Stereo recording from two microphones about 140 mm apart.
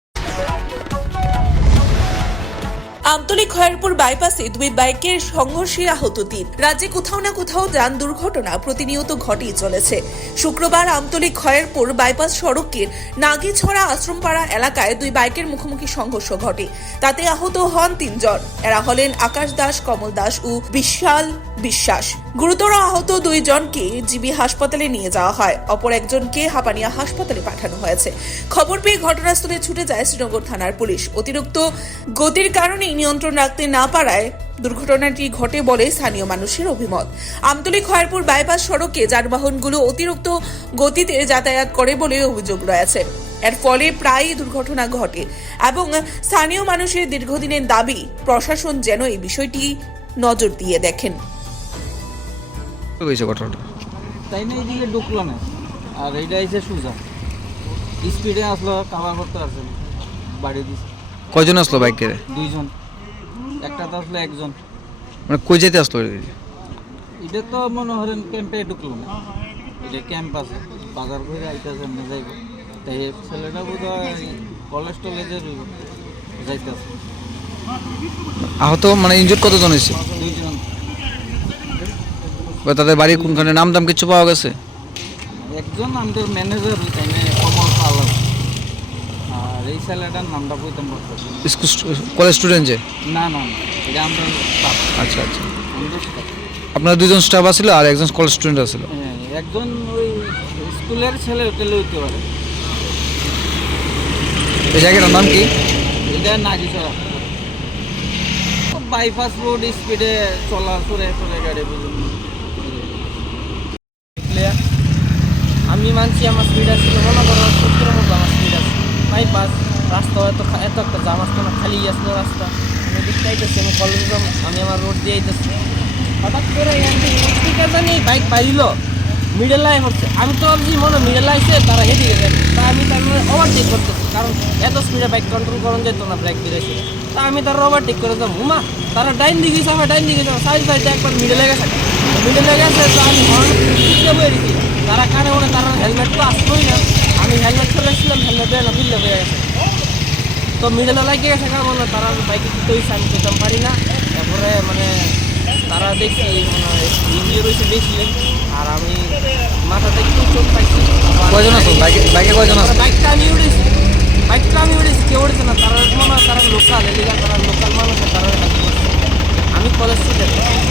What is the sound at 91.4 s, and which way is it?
Speech, 35° right (ahead or behind).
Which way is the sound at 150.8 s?
35° right (ahead or behind).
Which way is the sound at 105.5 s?
85° right.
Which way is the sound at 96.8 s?
35° right (ahead or behind).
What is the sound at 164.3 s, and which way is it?
Speech, 30° right (ahead or behind).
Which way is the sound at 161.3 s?
30° right (ahead or behind).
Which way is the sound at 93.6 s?
55° right (ahead or behind).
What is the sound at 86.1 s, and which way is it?
Speech, 30° right (ahead or behind).